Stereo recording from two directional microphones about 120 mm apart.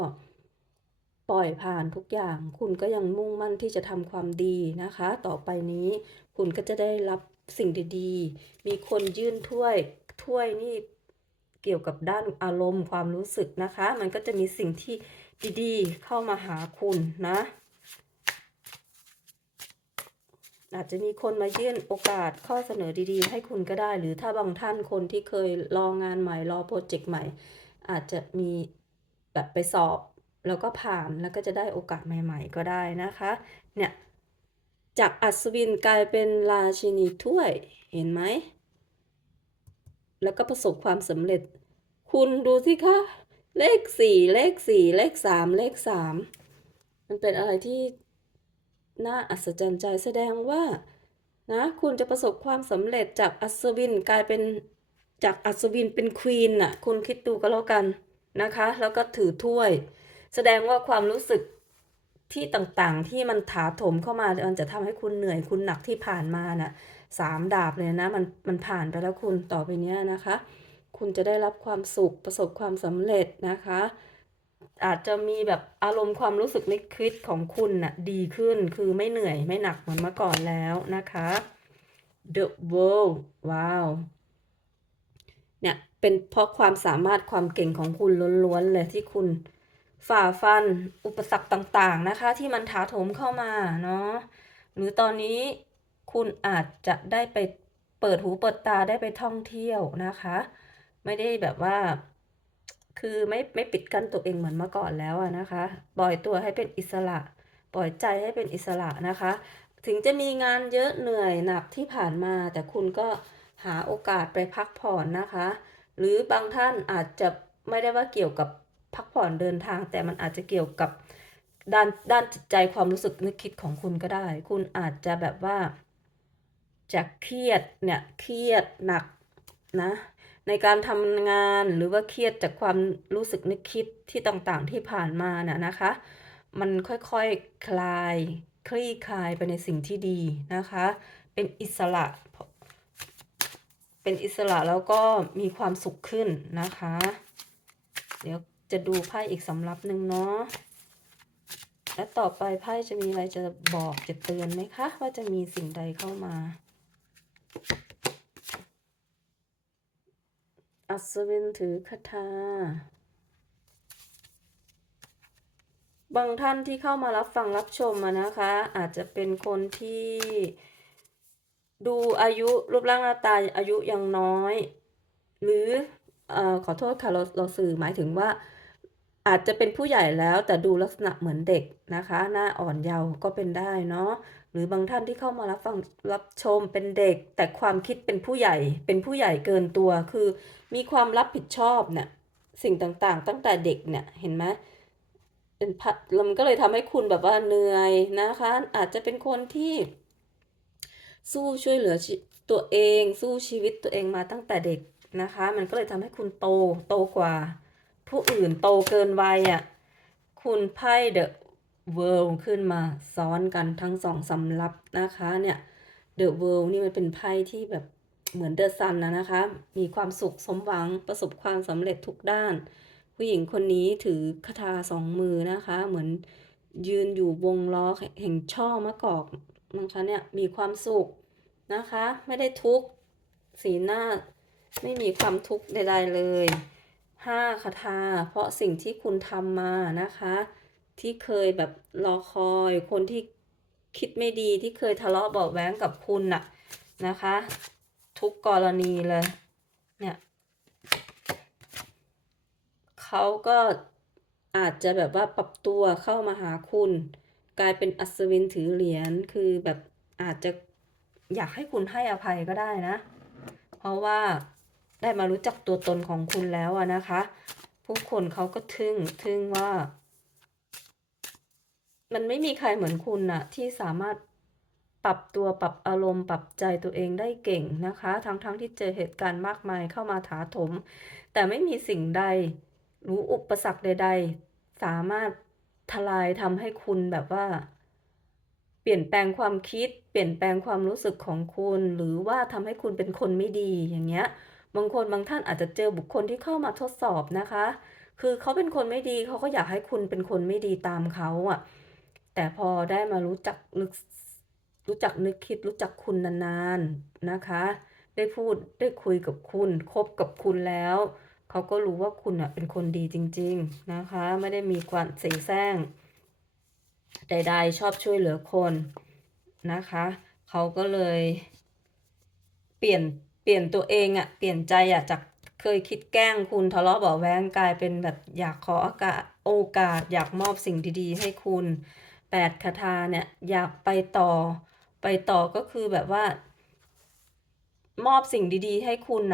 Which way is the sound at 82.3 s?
25° right (ahead or behind).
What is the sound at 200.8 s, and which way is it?
Speech, 30° right (ahead or behind).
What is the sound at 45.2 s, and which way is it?
A woman's voice, 45° right (ahead or behind).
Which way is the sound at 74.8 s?
15° right (ahead or behind).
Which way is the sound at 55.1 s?
75° right (ahead or behind).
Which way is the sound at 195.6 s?
40° right (ahead or behind).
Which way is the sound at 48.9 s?
40° right (ahead or behind).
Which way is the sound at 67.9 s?
20° right (ahead or behind).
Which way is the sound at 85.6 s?
75° right (ahead or behind).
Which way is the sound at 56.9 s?
25° right (ahead or behind).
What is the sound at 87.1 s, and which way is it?
Speech, 30° right (ahead or behind).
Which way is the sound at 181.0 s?
30° right (ahead or behind).